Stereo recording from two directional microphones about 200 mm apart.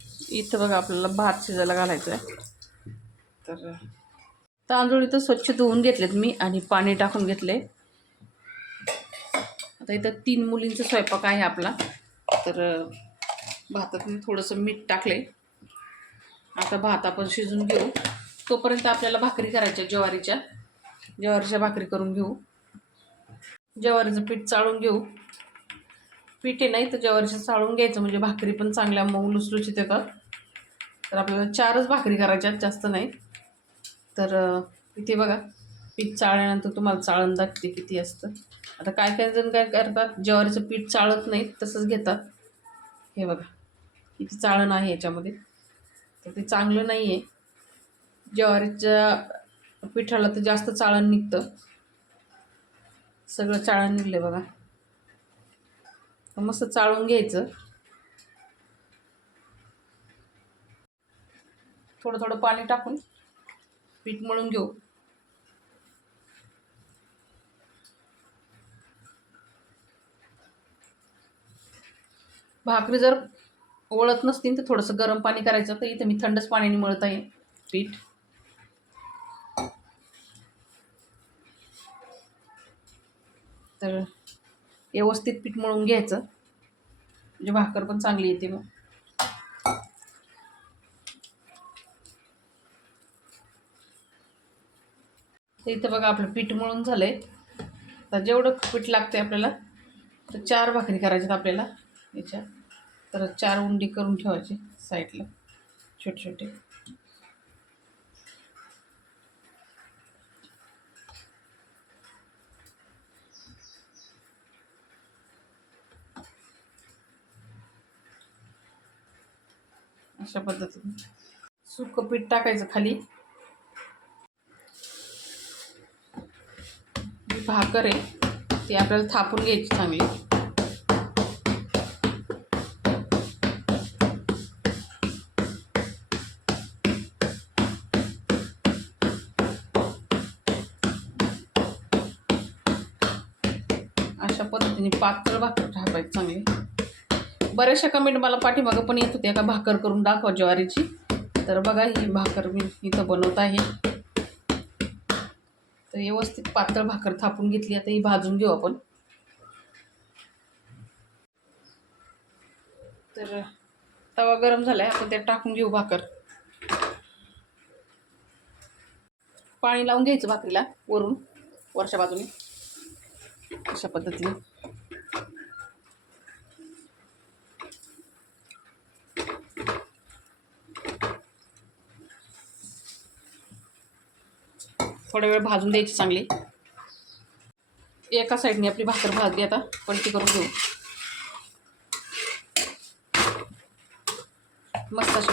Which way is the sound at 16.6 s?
35° right (ahead or behind).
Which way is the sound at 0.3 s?
20° right (ahead or behind).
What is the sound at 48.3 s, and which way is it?
Speech, 30° right (ahead or behind).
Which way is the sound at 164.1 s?
40° right (ahead or behind).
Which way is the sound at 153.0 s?
25° right (ahead or behind).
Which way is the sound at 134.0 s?
5° left (ahead or behind).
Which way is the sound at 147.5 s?
25° right (ahead or behind).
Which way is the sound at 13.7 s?
45° right (ahead or behind).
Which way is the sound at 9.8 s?
35° right (ahead or behind).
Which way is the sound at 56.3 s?
25° right (ahead or behind).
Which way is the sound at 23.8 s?
30° right (ahead or behind).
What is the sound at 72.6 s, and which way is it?
Speech, 20° right (ahead or behind).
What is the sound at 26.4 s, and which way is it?
A woman's voice, 30° right (ahead or behind).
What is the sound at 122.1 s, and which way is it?
Speech, 30° right (ahead or behind).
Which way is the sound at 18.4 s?
30° right (ahead or behind).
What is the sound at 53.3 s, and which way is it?
Speech, 25° right (ahead or behind).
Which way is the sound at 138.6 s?
5° left (ahead or behind).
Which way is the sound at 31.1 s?
30° right (ahead or behind).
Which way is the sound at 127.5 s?
30° right (ahead or behind).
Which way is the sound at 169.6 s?
45° right (ahead or behind).